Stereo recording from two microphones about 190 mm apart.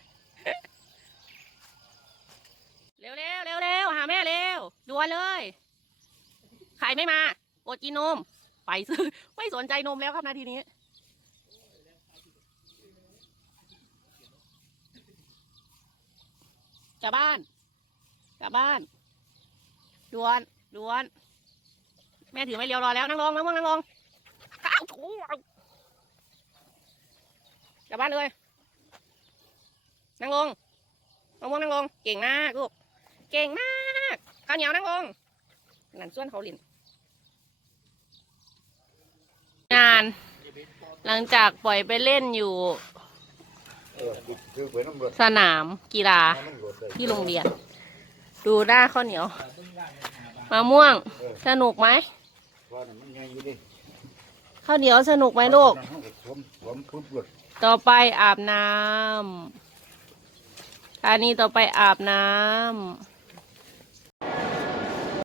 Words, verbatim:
เร็วเร็วเร็วเร็วหาแม่เร็วด่วนเลยใครไม่มาอดกินนมไปซื้อไม่สนใจนมแล้วครับนาทีนี้กลับบ้านกลับบ้านด่วนด่วนแม่ถือไม่เลี้ยวรอแล้วนั่งลงนั่งลงนั่งลงอ้าวถูกลับบ้านเลยนั่งลงนั่งลงนั่งลงเก่งมากลูกเก่งมากข้าวเหนียวนั่งลงหลังส่วนเขาหลินงานหลังจากปล่อยไปเล่นอยู่สนามกีฬาที่โรงเรียนดูหน้าข้าวเหนียวมะม่วงสนุกไหมข้าวเหนียวสนุกไหมลูกต่อไปอาบน้ำอันนี้ต่อไปอาบน้ำ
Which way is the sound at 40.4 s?
50° right (ahead or behind).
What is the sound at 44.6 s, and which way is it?
Speech, 30° right (ahead or behind).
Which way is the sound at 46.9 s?
20° left (ahead or behind).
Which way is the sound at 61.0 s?
10° right (ahead or behind).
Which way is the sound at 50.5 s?
Centre (ahead or behind).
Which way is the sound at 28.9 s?
5° right (ahead or behind).